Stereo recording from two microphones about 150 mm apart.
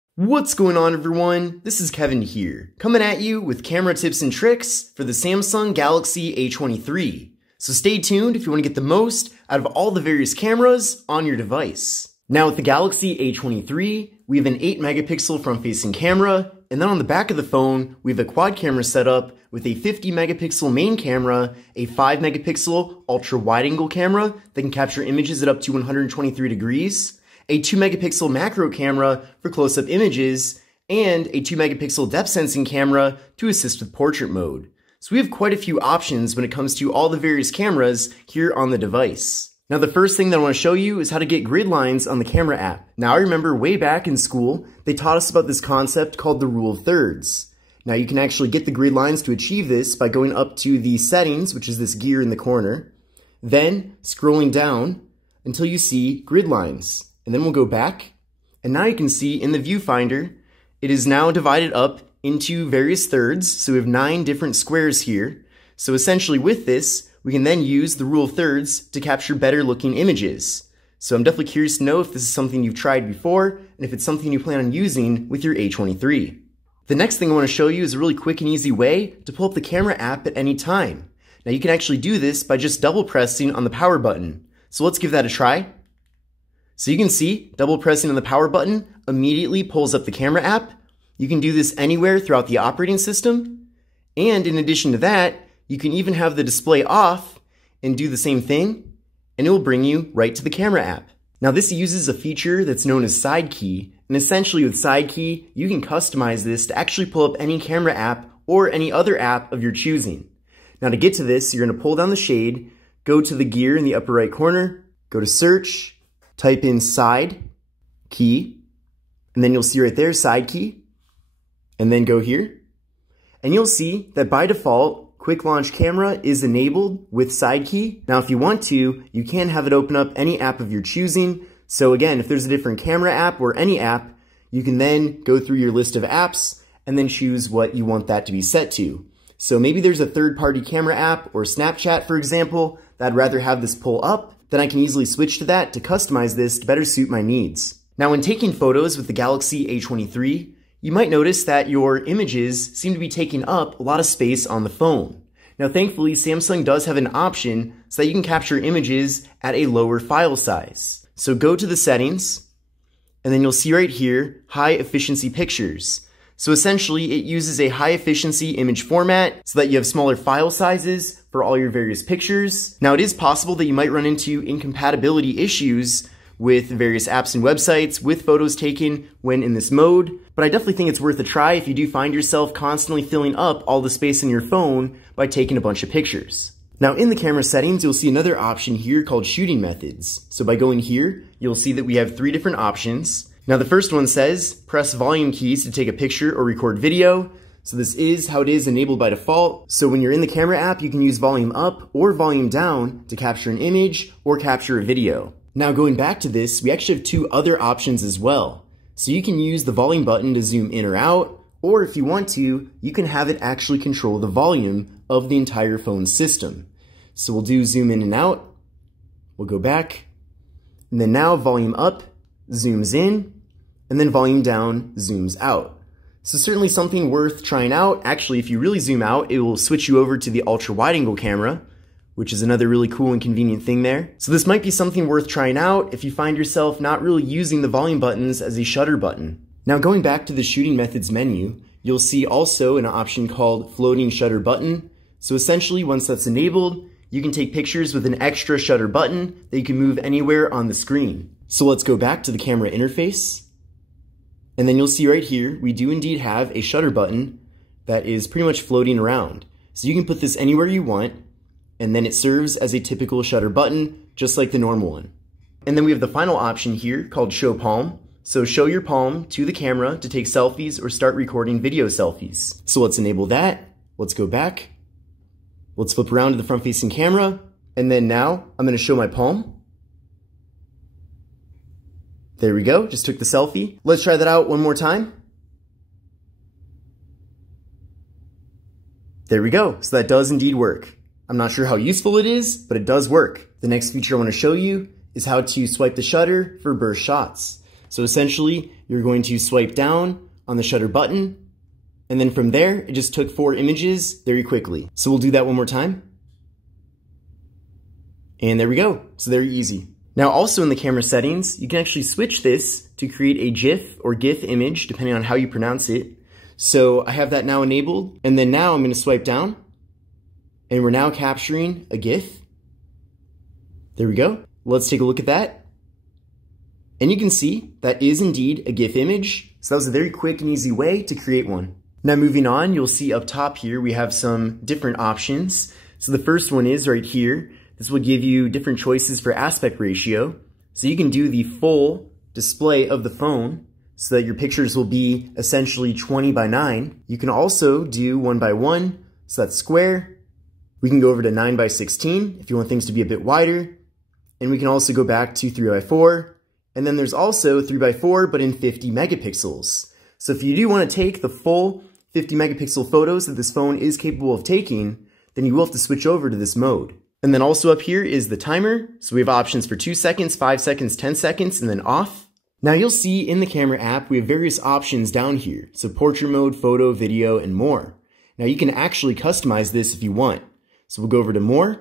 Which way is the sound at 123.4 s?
20° right (ahead or behind).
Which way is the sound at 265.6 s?
5° right (ahead or behind).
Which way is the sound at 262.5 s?
35° right (ahead or behind).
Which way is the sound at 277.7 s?
25° right (ahead or behind).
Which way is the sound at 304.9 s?
45° right (ahead or behind).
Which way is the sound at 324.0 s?
40° right (ahead or behind).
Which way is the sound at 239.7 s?
25° right (ahead or behind).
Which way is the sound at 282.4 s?
25° right (ahead or behind).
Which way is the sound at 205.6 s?
35° right (ahead or behind).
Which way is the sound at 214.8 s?
35° right (ahead or behind).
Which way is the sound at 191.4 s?
10° right (ahead or behind).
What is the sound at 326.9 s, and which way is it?
Speech, 35° right (ahead or behind).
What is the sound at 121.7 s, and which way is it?
Speech, 35° right (ahead or behind).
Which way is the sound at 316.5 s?
35° right (ahead or behind).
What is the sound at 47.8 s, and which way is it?
Speech, 25° right (ahead or behind).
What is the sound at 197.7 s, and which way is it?
Speech, 25° right (ahead or behind).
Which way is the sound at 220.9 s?
20° right (ahead or behind).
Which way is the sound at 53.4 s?
35° right (ahead or behind).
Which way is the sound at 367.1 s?
5° right (ahead or behind).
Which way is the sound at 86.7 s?
Centre (ahead or behind).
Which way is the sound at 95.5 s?
Centre (ahead or behind).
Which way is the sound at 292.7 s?
20° right (ahead or behind).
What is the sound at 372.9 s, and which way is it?
Speech, 35° right (ahead or behind).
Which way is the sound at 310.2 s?
Centre (ahead or behind).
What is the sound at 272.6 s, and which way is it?
Speech, 35° right (ahead or behind).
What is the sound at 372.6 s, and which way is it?
Speech, 20° right (ahead or behind).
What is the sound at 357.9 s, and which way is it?
Speech, 25° right (ahead or behind).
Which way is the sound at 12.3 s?
10° right (ahead or behind).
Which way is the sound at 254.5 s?
35° right (ahead or behind).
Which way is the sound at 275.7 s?
40° right (ahead or behind).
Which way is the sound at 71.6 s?
Centre (ahead or behind).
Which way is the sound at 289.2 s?
20° right (ahead or behind).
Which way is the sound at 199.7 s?
20° right (ahead or behind).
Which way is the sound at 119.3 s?
20° right (ahead or behind).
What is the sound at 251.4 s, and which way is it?
Speech, 35° right (ahead or behind).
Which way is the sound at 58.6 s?
20° right (ahead or behind).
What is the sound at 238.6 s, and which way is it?
Speech, centre (ahead or behind).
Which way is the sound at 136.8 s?
15° right (ahead or behind).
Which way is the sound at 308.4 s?
40° right (ahead or behind).